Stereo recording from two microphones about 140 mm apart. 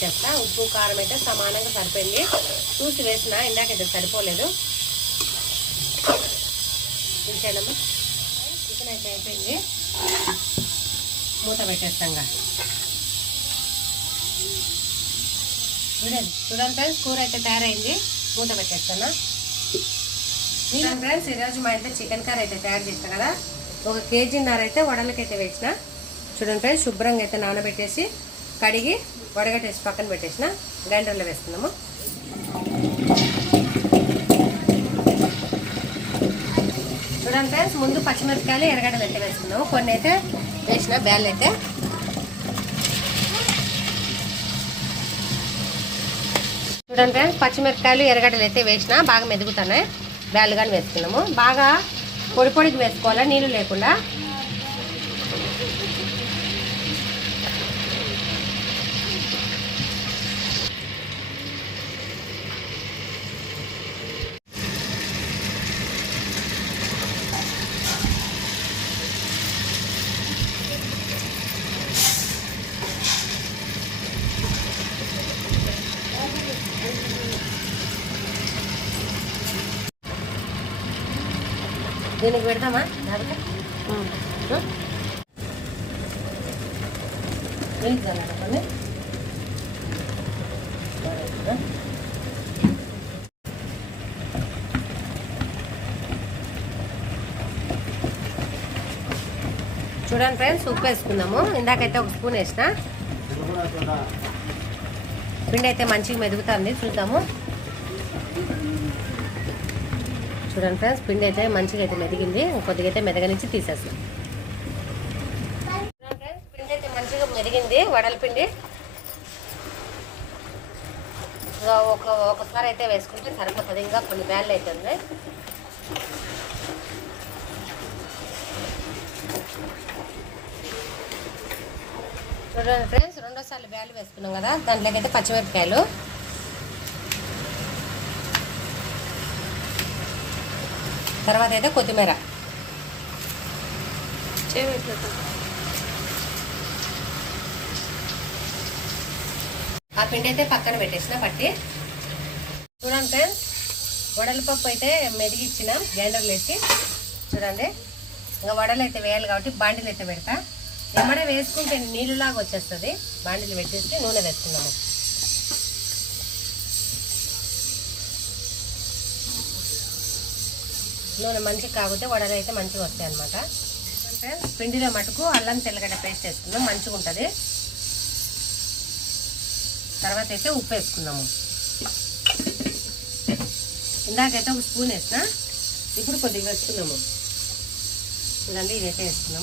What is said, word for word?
చెప్తా. ఉప్పు కారం అయితే సమానంగా సరిపోయింది. చూసి వేసిన, ఇందాకైతే సరిపోలేదు. చూసానమ్మా, చికెన్ అయితే అయిపోయింది. మూత పెట్టేస్తాంగా. చూడండి చూడండి ఫ్రెండ్స్, కూర అయితే తయారైంది. మూత పెట్టేస్తాను. చూడండి ఫ్రెండ్స్, ఈరోజు మా ఇంట్లో చికెన్ కర్రీ అయితే తయారు చేసిన కదా. ఒక కేజీన్నర అయితే వడలకైతే వేసిన. చూడండి ఫ్రెండ్స్, శుభ్రంగా అయితే నానబెట్టేసి కడిగి వడగట్టేసి పక్కన పెట్టేసిన. గ్రైండర్లో వేస్తున్నాము. చూడండి ఫ్రెండ్స్, ముందు పచ్చిమిరపకాయలు ఎర్రగడ్డలు అయితే వేస్తున్నాము. కొన్ని అయితే వేసిన బ్యాల్ అయితే. చూడండి ఫ్రెండ్స్, పచ్చిమిరపకాయలు ఎర్రగడ్డలు అయితే వేసిన బాగా మెదుగుతున్నాయి. బ్యాల్ కానీ వేస్తున్నాము. బాగా పొడి పొడికి వేసుకోవాలా, నీళ్ళు లేకుండా. దీనికి పెడదామా? చూడండి ఫ్రెండ్స్, ఉప్పు వేసుకుందాము. ఇందాకైతే ఒక స్పూన్ వేసిన. పిండి అయితే మంచిగా మెదుగుతుంది, చూద్దాము. చూడండి ఫ్రెండ్స్, పిండి అయితే మంచిగా అయితే మెదిగింది. కొద్దిగా అయితే మెదగనిచ్చి తీసేస్తాం. చూడండి ఫ్రెండ్స్, పిండి అయితే మంచిగా మెదిగింది, వడల పిండి. ఒక ఒకసారి అయితే వేసుకుంటే సరిపోతుంది. ఇంకా కొన్ని బ్యాళ్ళు అయితే ఉన్నాయి. చూడండి ఫ్రెండ్స్, రెండోసార్లు బ్యాళ్ళు వేసుకున్నాం కదా. దాంట్లోకి అయితే పచ్చిమిరపకాయలు, తర్వాత అయితే కొత్తిమీర, ఆ పిండి అయితే పక్కన పెట్టేసిన పట్టి. చూడండి ఫ్రెండ్స్, వడలపప్పు అయితే మెదిగిచ్చినాం గ్రైండర్లో వేసి. చూడండి, ఇంకా వడలు అయితే వేయాలి కాబట్టి బాండీలు అయితే పెడతా. ఎమ్మడే వేసుకుంటే నీళ్ళలాగా వచ్చేస్తుంది. బాండీలు పెట్టేసి నూనె వేసుకున్నాము. నూనె మంచిగా కాకపోతే వడలు అయితే మంచిగా వస్తాయి అన్నమాట. ఫ్రెండ్స్, పిండిలో మటుకు అల్లం తెల్లగడ్డ పేస్ట్ వేసుకుందాం, మంచిగా ఉంటుంది. తర్వాత అయితే ఉప్పు వేసుకుందాము. ఇందాకైతే ఒక స్పూన్ వేసిన, ఇప్పుడు కొద్దిగా వేసుకున్నాము. చూడండి, ఇదైతే వేసుకున్నాము.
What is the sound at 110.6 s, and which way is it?
A woman's voice, 30° left (ahead or behind).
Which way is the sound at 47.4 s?
Centre (ahead or behind).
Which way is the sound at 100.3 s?
Centre (ahead or behind).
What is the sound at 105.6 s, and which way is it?
Speech, centre (ahead or behind).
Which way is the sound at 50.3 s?
Centre (ahead or behind).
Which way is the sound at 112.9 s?
35° left (ahead or behind).